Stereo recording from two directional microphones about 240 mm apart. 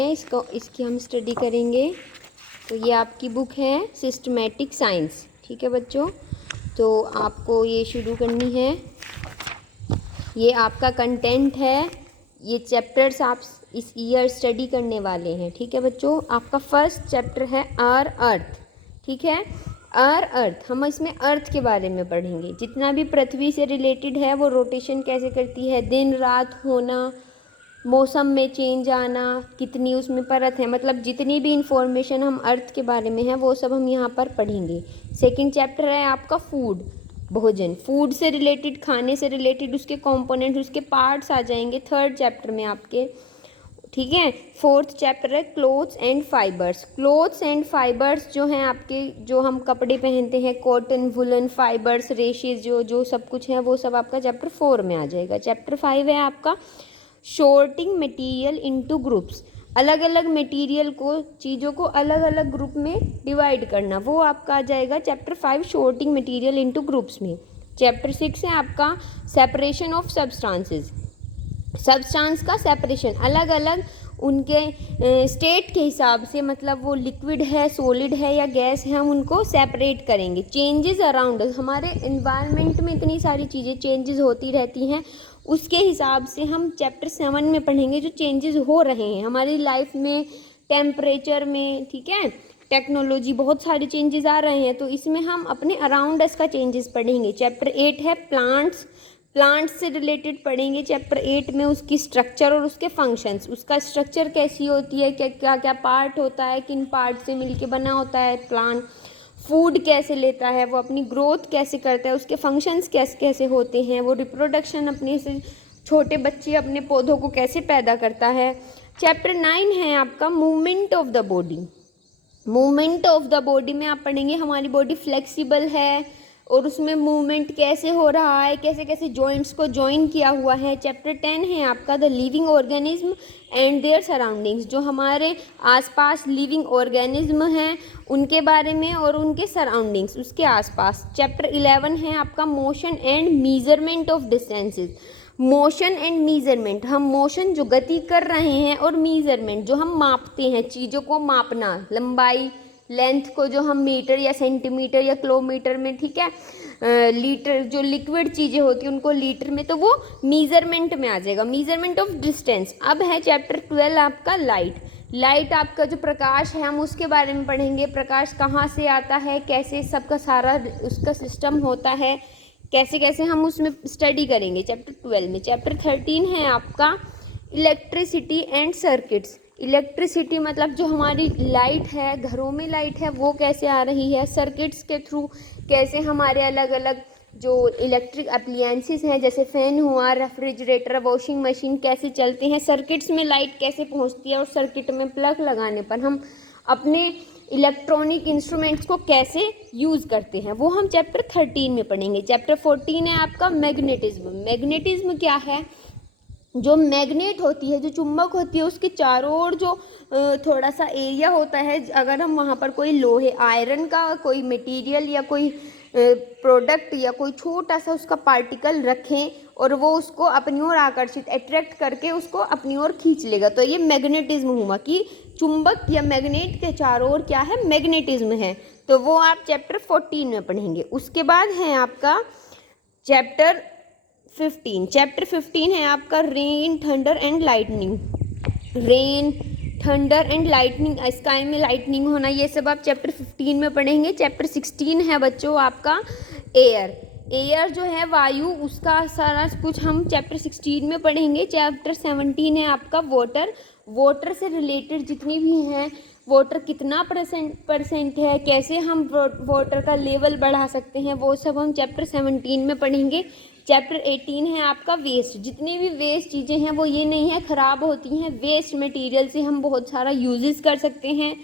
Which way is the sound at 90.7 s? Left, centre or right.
Left.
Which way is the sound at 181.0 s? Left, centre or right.
Centre.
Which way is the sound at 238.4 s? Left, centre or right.
Centre.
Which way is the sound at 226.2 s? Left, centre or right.
Left.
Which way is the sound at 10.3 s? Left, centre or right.
Centre.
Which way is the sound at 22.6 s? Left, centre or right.
Left.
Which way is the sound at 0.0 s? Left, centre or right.
Centre.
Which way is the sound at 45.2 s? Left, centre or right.
Left.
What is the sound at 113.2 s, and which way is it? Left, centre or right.
A woman's voice, left.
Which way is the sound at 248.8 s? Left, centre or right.
Left.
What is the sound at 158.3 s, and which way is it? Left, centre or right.
A woman's voice, centre.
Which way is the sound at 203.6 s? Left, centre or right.
Centre.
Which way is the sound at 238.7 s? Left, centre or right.
Left.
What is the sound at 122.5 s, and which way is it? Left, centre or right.
A woman's voice, centre.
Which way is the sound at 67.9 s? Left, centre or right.
Left.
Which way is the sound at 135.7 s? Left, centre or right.
Left.